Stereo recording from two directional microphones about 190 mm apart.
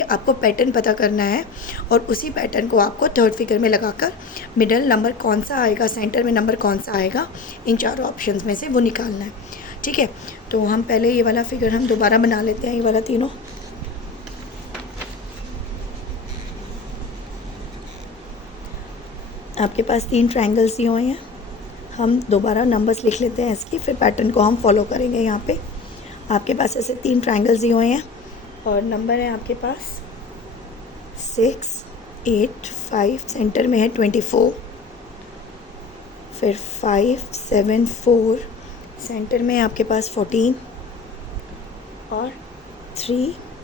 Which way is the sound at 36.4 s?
35° left (ahead or behind).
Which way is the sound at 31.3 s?
40° left (ahead or behind).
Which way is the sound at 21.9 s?
35° left (ahead or behind).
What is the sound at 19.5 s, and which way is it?
A woman's voice, 35° left (ahead or behind).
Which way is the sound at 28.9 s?
60° left (ahead or behind).